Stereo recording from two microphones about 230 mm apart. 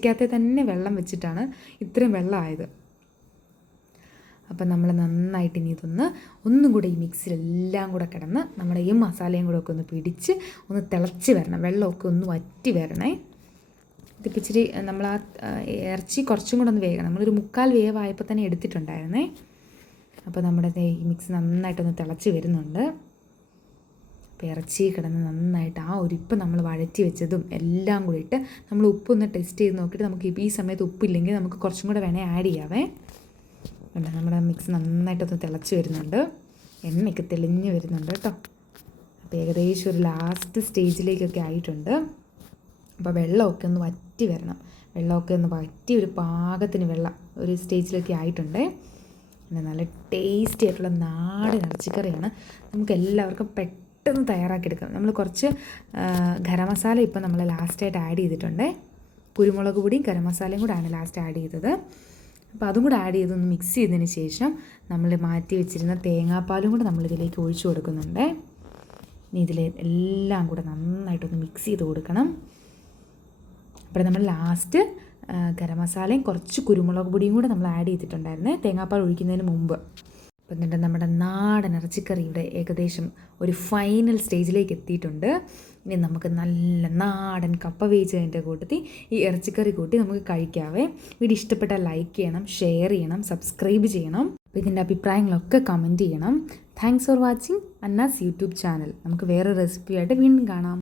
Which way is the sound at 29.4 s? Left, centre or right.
Right.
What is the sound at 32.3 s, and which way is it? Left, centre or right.
Speech, centre.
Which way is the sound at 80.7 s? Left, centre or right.
Right.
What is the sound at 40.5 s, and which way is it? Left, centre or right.
A woman's voice, centre.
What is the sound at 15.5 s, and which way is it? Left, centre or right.
A woman's voice, right.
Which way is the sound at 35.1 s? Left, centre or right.
Right.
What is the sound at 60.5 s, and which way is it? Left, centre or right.
A woman's voice, centre.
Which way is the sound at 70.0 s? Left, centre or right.
Centre.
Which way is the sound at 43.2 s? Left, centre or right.
Right.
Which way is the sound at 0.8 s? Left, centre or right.
Centre.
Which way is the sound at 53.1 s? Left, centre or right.
Centre.